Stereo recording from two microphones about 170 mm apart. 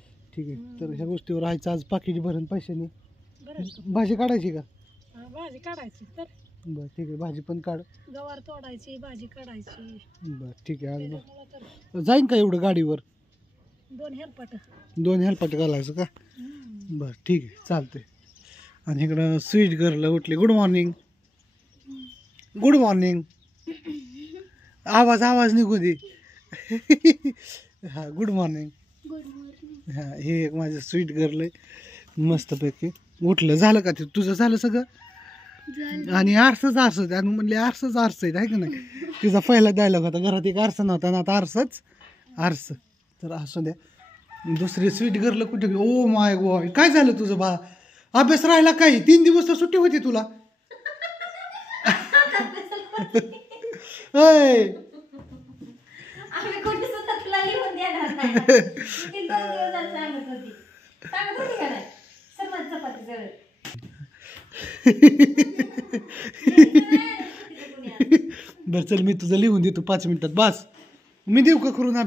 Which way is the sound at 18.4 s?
5° right (ahead or behind).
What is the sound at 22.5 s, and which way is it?
Speech, 10° right (ahead or behind).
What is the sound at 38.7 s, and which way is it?
Speech, 15° right (ahead or behind).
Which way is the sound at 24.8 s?
15° right (ahead or behind).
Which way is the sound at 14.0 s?
Centre (ahead or behind).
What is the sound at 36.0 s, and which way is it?
Speech, centre (ahead or behind).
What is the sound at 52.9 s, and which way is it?
Chuckle, 20° right (ahead or behind).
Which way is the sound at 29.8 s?
10° right (ahead or behind).